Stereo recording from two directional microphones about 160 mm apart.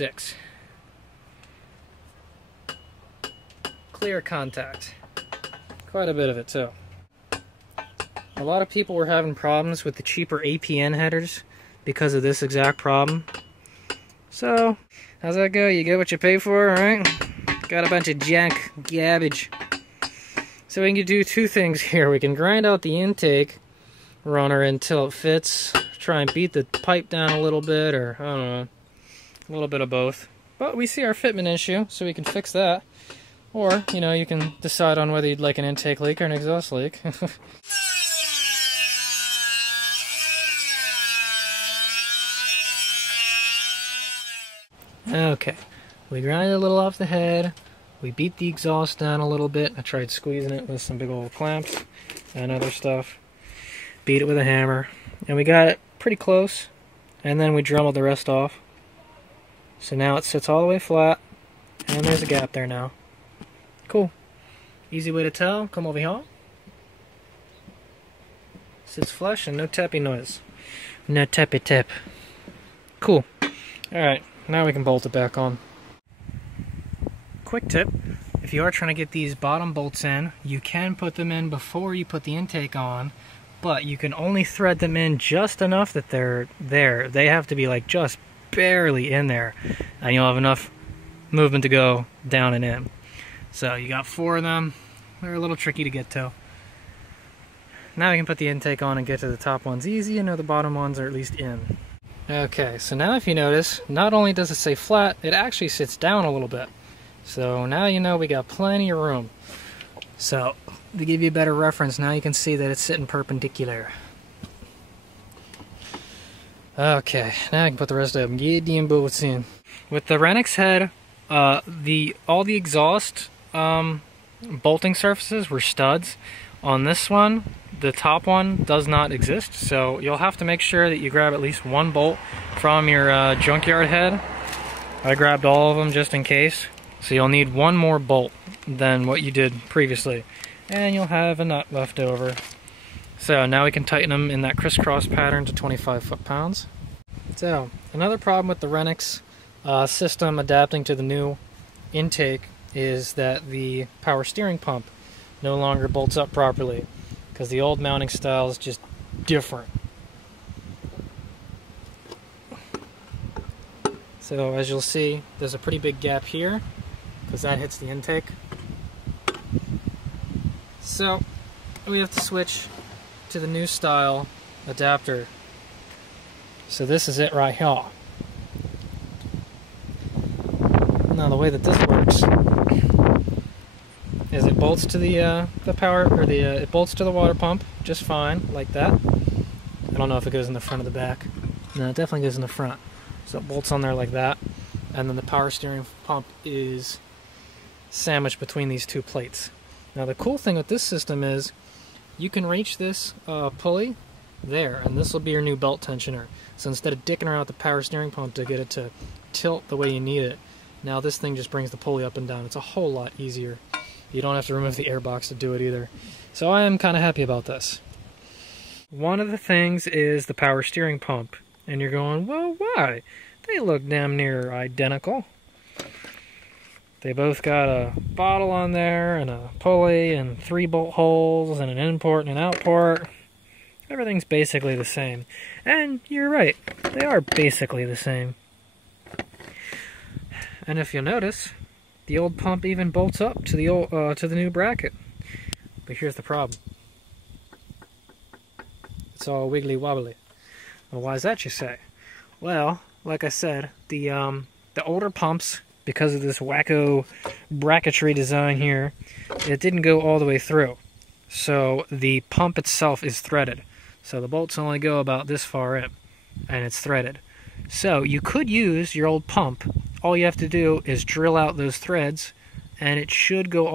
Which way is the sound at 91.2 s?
Centre (ahead or behind).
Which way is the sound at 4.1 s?
Centre (ahead or behind).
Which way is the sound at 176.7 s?
25° right (ahead or behind).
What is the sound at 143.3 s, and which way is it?
Speech, centre (ahead or behind).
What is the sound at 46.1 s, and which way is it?
Speech, 15° right (ahead or behind).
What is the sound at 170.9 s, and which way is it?
Speech, 25° right (ahead or behind).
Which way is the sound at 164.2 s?
Centre (ahead or behind).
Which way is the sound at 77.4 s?
5° right (ahead or behind).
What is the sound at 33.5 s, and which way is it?
Speech, 20° right (ahead or behind).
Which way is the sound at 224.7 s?
20° left (ahead or behind).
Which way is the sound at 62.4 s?
10° left (ahead or behind).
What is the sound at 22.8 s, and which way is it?
Speech, 20° right (ahead or behind).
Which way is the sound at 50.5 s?
20° left (ahead or behind).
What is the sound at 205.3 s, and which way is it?
Speech, 30° right (ahead or behind).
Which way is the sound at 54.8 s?
10° left (ahead or behind).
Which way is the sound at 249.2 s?
25° right (ahead or behind).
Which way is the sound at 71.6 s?
25° left (ahead or behind).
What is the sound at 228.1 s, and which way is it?
Speech, 5° right (ahead or behind).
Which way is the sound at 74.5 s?
15° right (ahead or behind).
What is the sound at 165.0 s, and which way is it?
Speech, 30° right (ahead or behind).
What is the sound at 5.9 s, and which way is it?
Speech, 30° right (ahead or behind).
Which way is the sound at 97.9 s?
Centre (ahead or behind).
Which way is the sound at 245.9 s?
15° right (ahead or behind).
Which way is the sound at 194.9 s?
20° right (ahead or behind).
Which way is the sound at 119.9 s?
5° left (ahead or behind).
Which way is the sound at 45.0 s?
15° right (ahead or behind).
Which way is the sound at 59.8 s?
5° left (ahead or behind).